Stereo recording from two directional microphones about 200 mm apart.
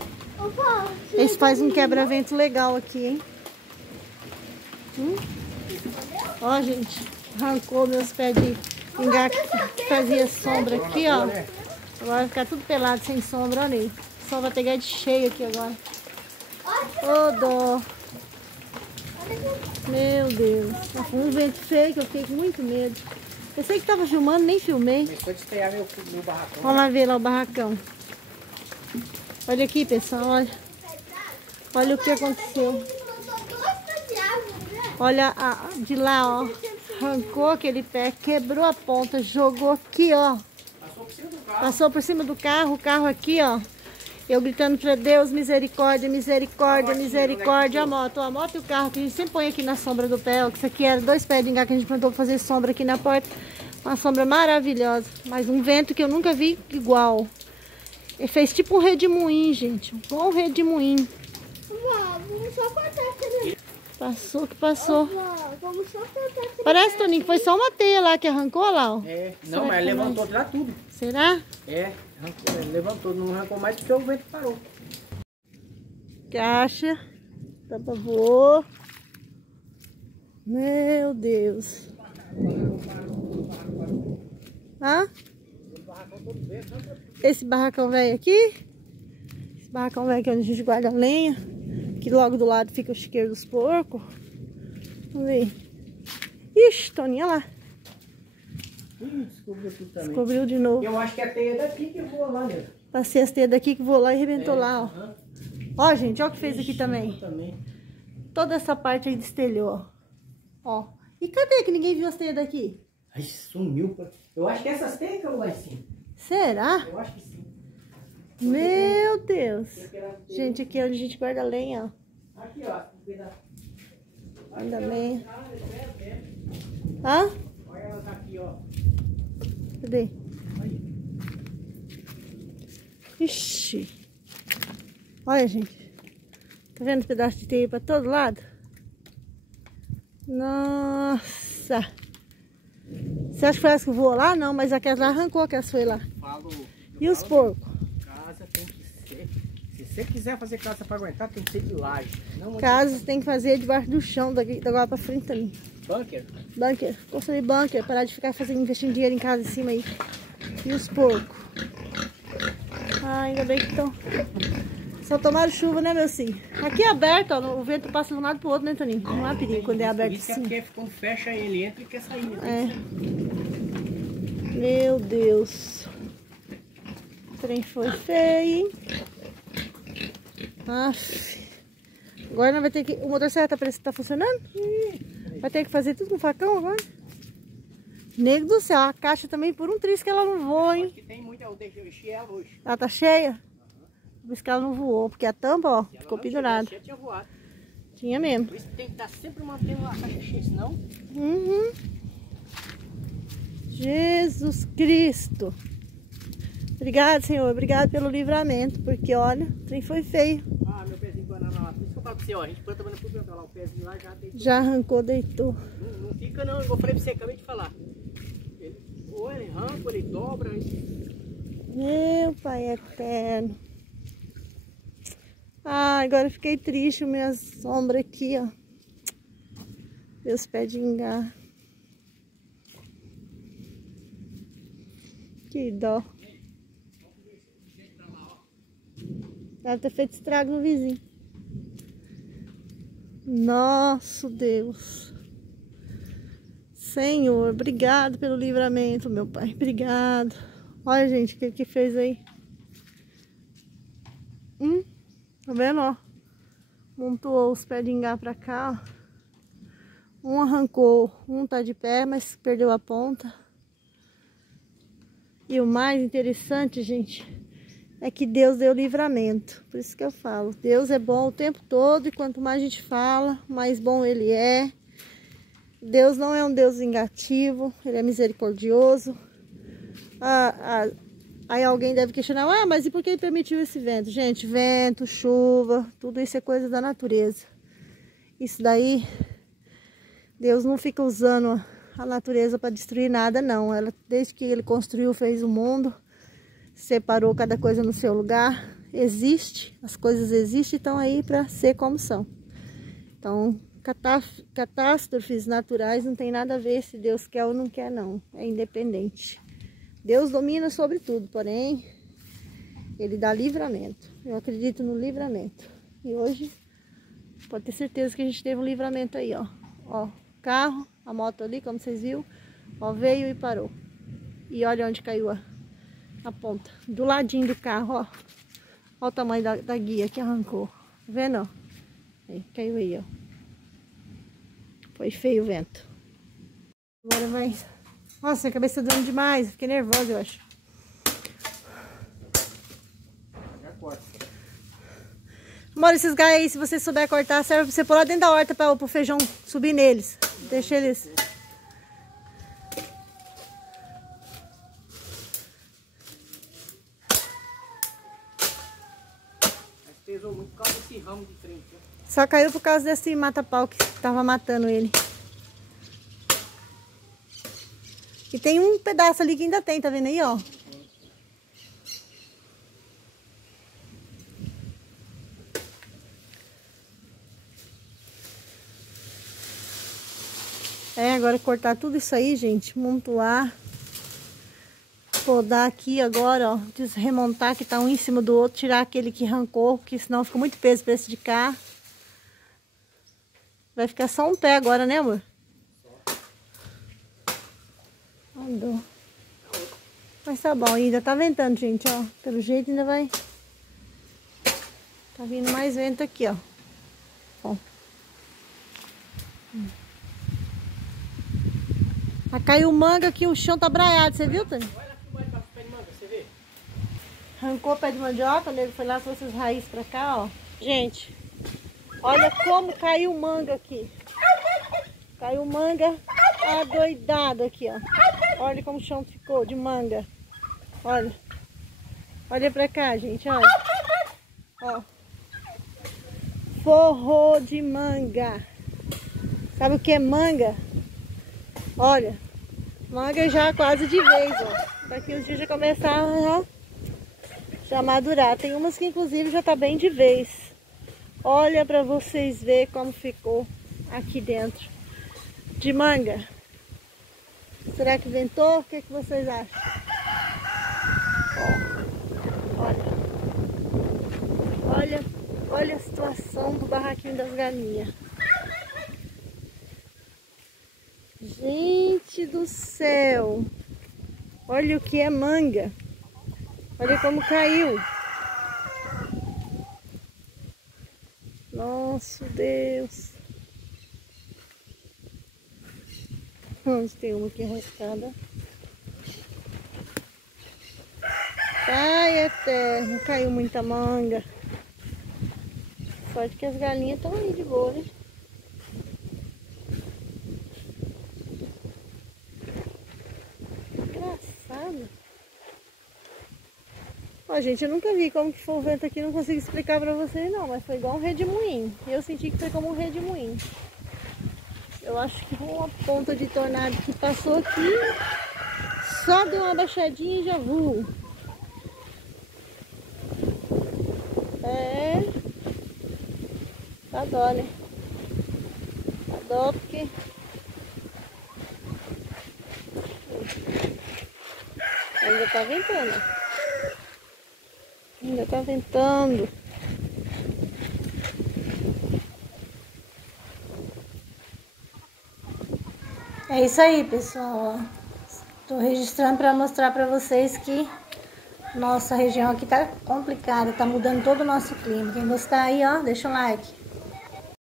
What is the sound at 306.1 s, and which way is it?
A woman's voice, 10° right (ahead or behind).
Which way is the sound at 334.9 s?
Centre (ahead or behind).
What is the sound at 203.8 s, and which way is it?
Speech, 10° right (ahead or behind).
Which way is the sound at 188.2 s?
20° right (ahead or behind).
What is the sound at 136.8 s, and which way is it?
Speech, 10° right (ahead or behind).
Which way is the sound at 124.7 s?
30° right (ahead or behind).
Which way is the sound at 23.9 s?
35° right (ahead or behind).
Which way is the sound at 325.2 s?
5° right (ahead or behind).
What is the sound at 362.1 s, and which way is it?
A woman's voice, 10° right (ahead or behind).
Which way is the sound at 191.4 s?
40° right (ahead or behind).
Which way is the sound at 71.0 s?
Centre (ahead or behind).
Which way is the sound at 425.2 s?
5° right (ahead or behind).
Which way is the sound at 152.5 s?
15° right (ahead or behind).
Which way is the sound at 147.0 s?
15° right (ahead or behind).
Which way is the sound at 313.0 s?
20° right (ahead or behind).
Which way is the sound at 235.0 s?
20° right (ahead or behind).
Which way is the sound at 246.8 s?
25° right (ahead or behind).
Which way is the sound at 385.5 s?
10° right (ahead or behind).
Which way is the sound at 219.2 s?
40° right (ahead or behind).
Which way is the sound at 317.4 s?
10° right (ahead or behind).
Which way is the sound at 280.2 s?
15° right (ahead or behind).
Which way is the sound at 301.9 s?
30° right (ahead or behind).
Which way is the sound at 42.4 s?
Centre (ahead or behind).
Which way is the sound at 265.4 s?
10° right (ahead or behind).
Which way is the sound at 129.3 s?
15° right (ahead or behind).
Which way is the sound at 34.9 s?
10° right (ahead or behind).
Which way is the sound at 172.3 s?
10° right (ahead or behind).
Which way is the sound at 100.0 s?
10° right (ahead or behind).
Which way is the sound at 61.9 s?
45° right (ahead or behind).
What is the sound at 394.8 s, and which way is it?
Speech, centre (ahead or behind).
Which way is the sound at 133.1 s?
5° left (ahead or behind).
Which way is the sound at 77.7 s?
15° left (ahead or behind).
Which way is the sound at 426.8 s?
5° right (ahead or behind).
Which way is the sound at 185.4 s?
10° right (ahead or behind).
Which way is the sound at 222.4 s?
15° right (ahead or behind).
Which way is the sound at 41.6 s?
20° right (ahead or behind).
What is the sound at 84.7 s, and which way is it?
A child's voice, 20° right (ahead or behind).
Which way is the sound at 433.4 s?
25° right (ahead or behind).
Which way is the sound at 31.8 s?
25° right (ahead or behind).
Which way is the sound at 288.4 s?
15° right (ahead or behind).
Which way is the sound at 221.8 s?
30° right (ahead or behind).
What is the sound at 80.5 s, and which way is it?
Female singing, 20° right (ahead or behind).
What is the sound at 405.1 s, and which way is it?
Speech, 5° right (ahead or behind).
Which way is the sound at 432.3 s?
10° right (ahead or behind).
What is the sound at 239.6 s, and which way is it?
Speech, 40° right (ahead or behind).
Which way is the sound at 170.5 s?
60° right (ahead or behind).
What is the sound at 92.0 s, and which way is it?
Female singing, 30° right (ahead or behind).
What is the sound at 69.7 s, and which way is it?
Speech, 30° right (ahead or behind).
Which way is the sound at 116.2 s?
20° right (ahead or behind).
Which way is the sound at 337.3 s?
15° right (ahead or behind).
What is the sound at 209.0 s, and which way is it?
Speech, 10° right (ahead or behind).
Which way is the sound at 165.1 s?
15° right (ahead or behind).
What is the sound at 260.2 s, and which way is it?
Speech, 25° right (ahead or behind).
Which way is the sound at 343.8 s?
15° left (ahead or behind).